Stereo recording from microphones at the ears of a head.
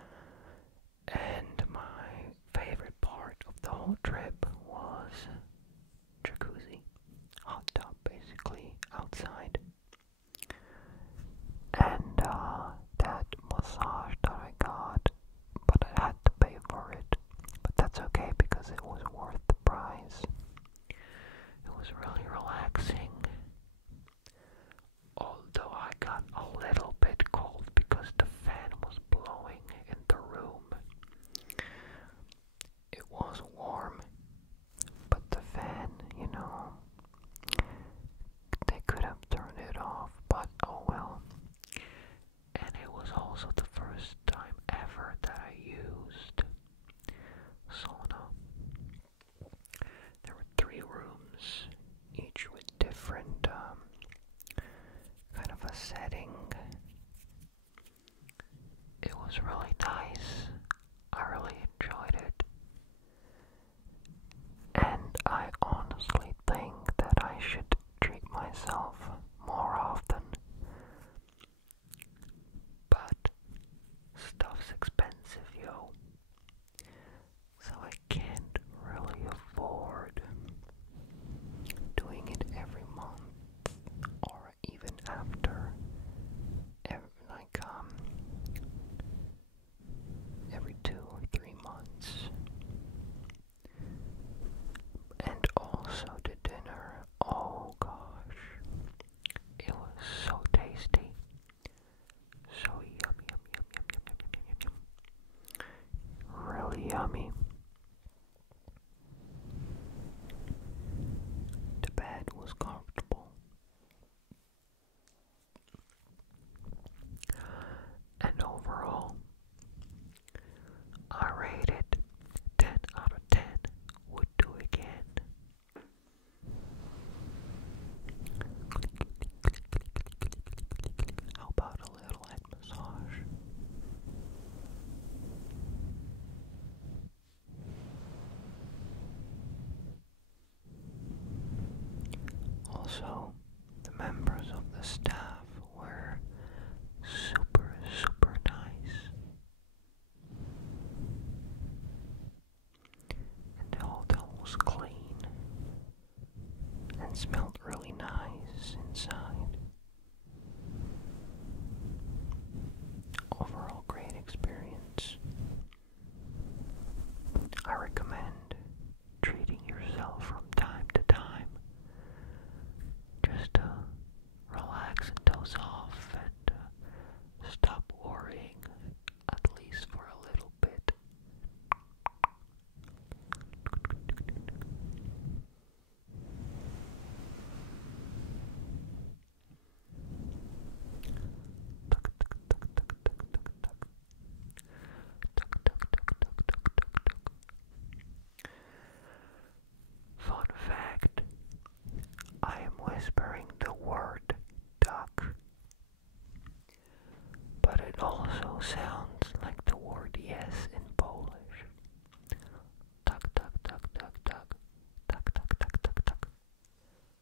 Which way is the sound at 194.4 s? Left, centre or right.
Left.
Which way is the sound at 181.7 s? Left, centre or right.
Left.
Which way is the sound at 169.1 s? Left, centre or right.
Right.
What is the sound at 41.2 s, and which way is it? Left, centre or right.
Whispering, left.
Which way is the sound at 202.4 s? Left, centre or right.
Right.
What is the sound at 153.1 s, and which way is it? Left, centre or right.
Whispering, right.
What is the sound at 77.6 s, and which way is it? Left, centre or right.
Whispering, left.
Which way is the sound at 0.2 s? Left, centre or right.
Right.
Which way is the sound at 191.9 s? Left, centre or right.
Right.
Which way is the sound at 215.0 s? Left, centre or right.
Left.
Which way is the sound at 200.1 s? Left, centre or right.
Right.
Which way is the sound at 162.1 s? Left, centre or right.
Left.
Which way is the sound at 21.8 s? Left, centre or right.
Left.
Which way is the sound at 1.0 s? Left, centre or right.
Right.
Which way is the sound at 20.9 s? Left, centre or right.
Left.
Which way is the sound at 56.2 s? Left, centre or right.
Right.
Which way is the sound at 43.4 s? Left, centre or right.
Left.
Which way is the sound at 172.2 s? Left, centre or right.
Left.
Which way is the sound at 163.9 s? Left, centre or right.
Centre.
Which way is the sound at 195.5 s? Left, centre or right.
Left.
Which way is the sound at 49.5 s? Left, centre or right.
Right.